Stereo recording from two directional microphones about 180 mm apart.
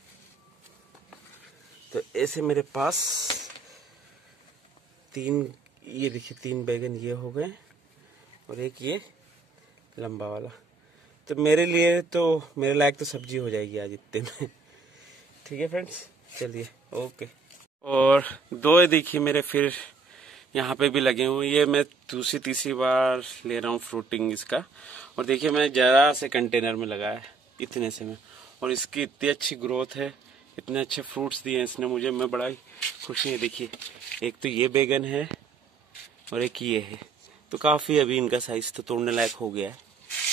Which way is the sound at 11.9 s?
5° right (ahead or behind).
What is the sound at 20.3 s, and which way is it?
A man's voice, centre (ahead or behind).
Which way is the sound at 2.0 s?
5° left (ahead or behind).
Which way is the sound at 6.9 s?
20° right (ahead or behind).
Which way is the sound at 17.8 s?
5° left (ahead or behind).